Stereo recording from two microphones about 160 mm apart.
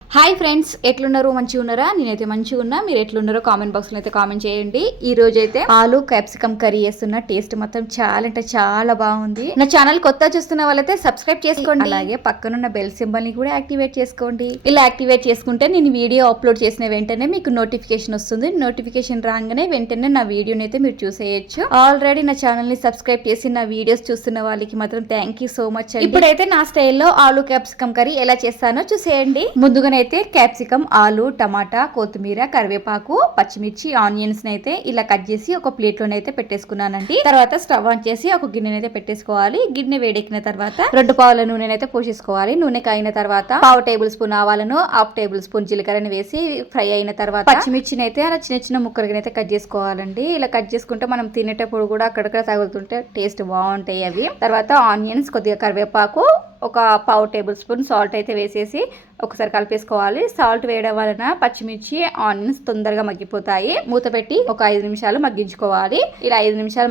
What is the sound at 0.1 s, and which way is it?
A woman's voice, 35° right (ahead or behind).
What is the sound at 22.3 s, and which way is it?
A woman's voice, 25° right (ahead or behind).